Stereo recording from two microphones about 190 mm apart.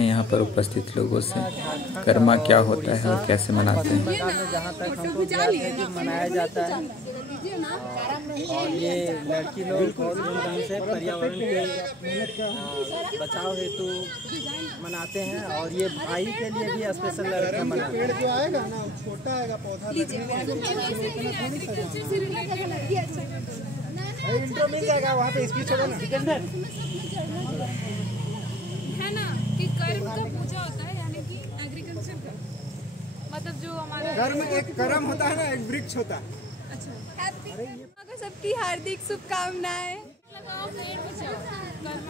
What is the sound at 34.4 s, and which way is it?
Speech, 50° left (ahead or behind).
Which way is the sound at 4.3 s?
50° right (ahead or behind).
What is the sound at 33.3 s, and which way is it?
Speech, 5° right (ahead or behind).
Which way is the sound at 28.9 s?
50° left (ahead or behind).